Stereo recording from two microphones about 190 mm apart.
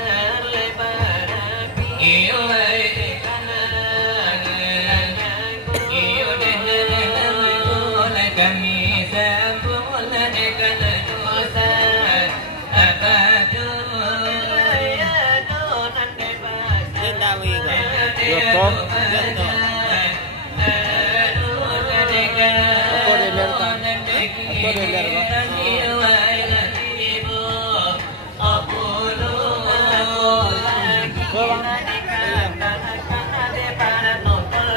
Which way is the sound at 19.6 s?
30° right (ahead or behind).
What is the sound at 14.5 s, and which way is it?
Music, 35° right (ahead or behind).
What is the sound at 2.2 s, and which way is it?
Music, 25° right (ahead or behind).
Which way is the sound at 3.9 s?
25° right (ahead or behind).